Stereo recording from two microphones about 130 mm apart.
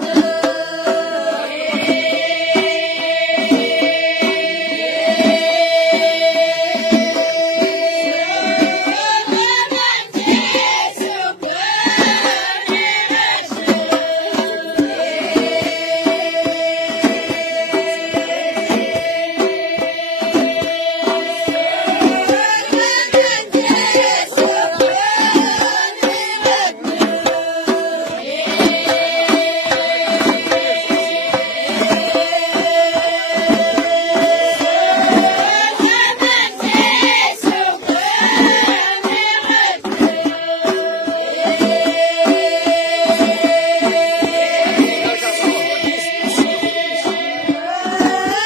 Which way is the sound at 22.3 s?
80° right.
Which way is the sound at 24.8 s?
80° right.